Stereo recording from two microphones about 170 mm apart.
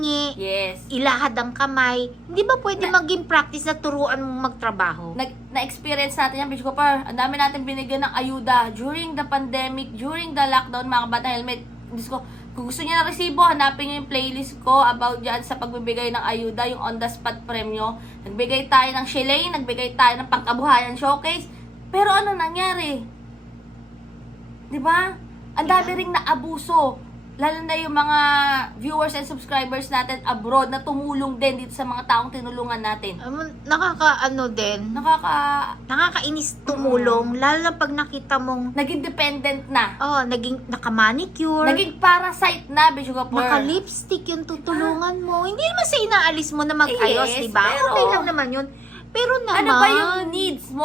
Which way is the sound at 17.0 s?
5° left (ahead or behind).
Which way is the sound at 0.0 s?
Centre (ahead or behind).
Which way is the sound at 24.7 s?
5° left (ahead or behind).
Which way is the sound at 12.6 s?
5° left (ahead or behind).